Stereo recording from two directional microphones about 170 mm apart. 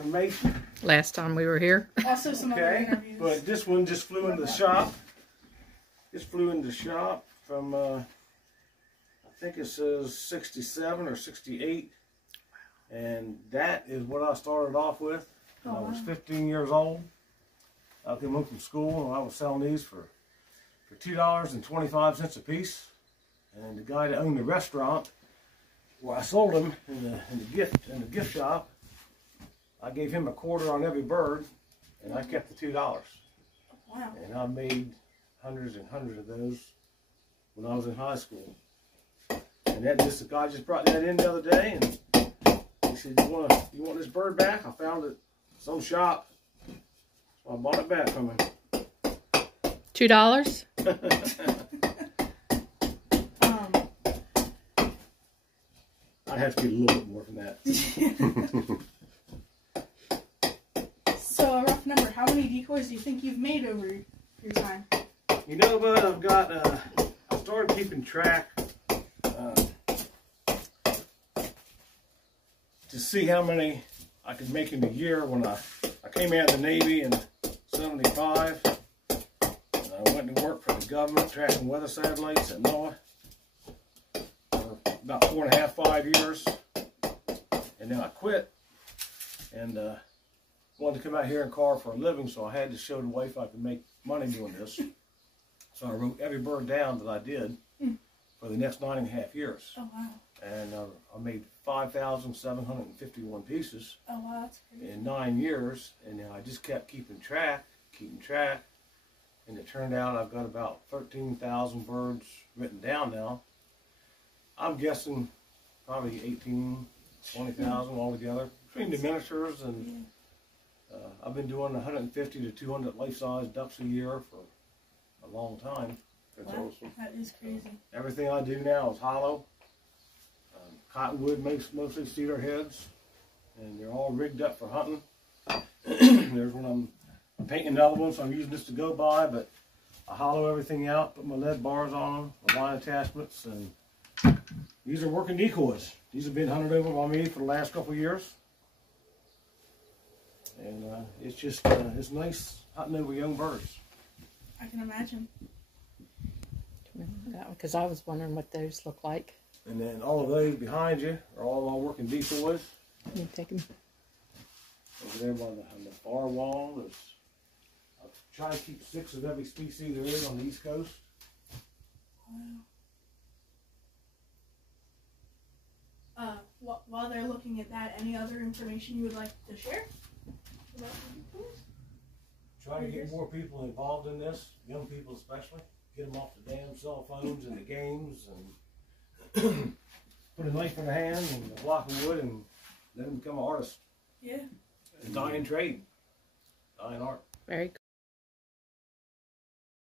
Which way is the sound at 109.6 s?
Centre (ahead or behind).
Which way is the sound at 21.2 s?
20° left (ahead or behind).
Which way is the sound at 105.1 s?
Centre (ahead or behind).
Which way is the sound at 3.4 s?
15° left (ahead or behind).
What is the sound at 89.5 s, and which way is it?
Speech, centre (ahead or behind).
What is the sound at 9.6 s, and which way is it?
Speech, 20° left (ahead or behind).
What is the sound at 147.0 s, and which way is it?
Speech, 5° right (ahead or behind).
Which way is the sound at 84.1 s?
Centre (ahead or behind).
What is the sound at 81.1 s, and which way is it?
Speech, centre (ahead or behind).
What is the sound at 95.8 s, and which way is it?
Speech, centre (ahead or behind).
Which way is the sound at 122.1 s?
5° left (ahead or behind).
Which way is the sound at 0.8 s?
Centre (ahead or behind).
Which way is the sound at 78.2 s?
Centre (ahead or behind).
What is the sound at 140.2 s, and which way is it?
Speech, centre (ahead or behind).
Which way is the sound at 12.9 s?
15° left (ahead or behind).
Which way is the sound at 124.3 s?
20° left (ahead or behind).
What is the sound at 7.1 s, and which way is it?
Speech, 20° left (ahead or behind).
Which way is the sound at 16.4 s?
15° left (ahead or behind).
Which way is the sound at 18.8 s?
15° left (ahead or behind).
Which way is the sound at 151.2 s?
Centre (ahead or behind).